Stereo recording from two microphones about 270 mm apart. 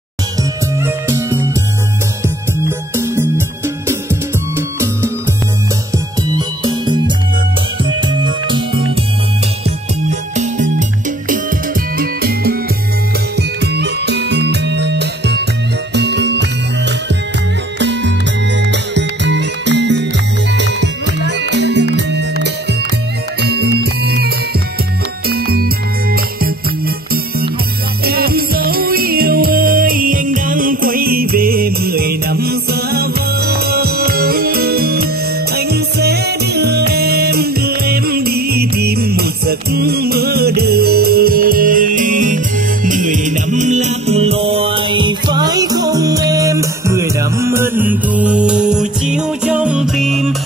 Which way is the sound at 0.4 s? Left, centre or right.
Centre.